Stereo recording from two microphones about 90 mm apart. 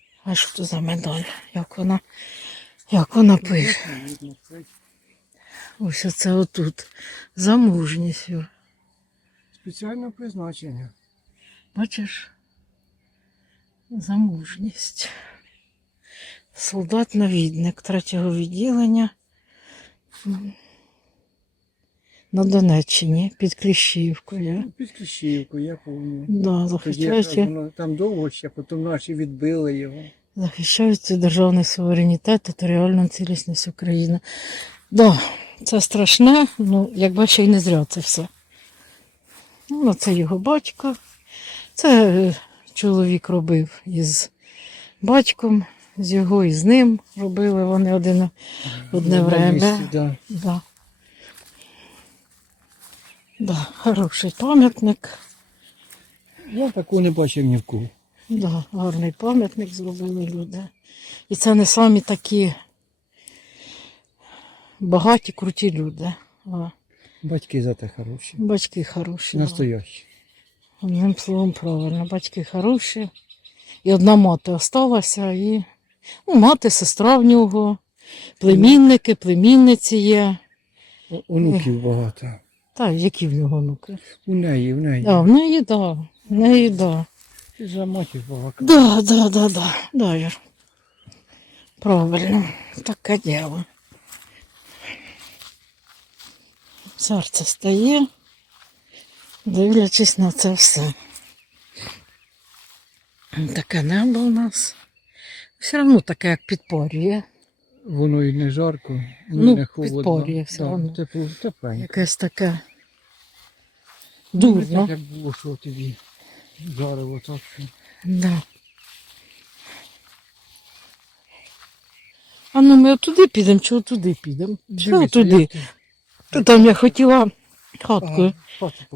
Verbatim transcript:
А що це за медаль? Як вона, як вона пише? Ось оце отут. За мужність. Спеціальне призначення. Бачиш? За мужність. Солдат-навідник третього відділення на Донеччині, під Кліщівкою. Під Кліщівкою, я пам'ятаю. Да, захищаючи... Там довго ще, потім наші відбили його. Захищаючи державний суверенітет, територіальну цілісність України. Да, це страшне, ну, як бачиш, і не зря це все. Ну, це його батько. Це чоловік робив із батьком, з його і з ним робили вони один, одне время. Да. Да. Да, хороший пам'ятник. Я такого не бачив ні в кого. Да, гарний пам'ятник зробили люди. І це не самі такі багаті, круті люди. А. Батьки зате хороші. Батьки хороші. Настоящі. Одним словом правильно, батьки хороші. І одна мати осталася, і ну, мати, сестра в нього, племінники, племінниці є. Онуків багато. Так, які в нього онуки? У неї, в неї. А, в неї, так. В неї, так. Ти за матір балакав. Так, так, так, так. Да, Юр. Правильно. Таке діло. Серце стає, дивлячись на це все. Таке небо у нас. Все одно таке, як підпорює. Воно і не жарко, ну, не холодно. Підпорює все одно. Тепло, тепленько. Якесь таке дурно. Ну, так, як було, що тобі жарило, так що. Да. А ну ми отуди підемо, чи отуди підемо? Що туди? Там я хотіла хаткою. Ага,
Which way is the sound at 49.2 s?
30° left (ahead or behind).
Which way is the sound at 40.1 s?
20° left (ahead or behind).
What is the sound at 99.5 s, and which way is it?
Speech, 45° right (ahead or behind).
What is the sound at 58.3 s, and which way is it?
Speech, 35° left (ahead or behind).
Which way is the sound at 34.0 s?
65° left (ahead or behind).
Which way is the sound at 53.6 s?
55° left (ahead or behind).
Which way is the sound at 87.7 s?
60° left (ahead or behind).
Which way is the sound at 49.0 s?
50° left (ahead or behind).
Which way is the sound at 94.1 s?
50° left (ahead or behind).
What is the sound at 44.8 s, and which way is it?
Speech, 30° left (ahead or behind).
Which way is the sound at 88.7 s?
30° left (ahead or behind).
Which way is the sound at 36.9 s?
50° left (ahead or behind).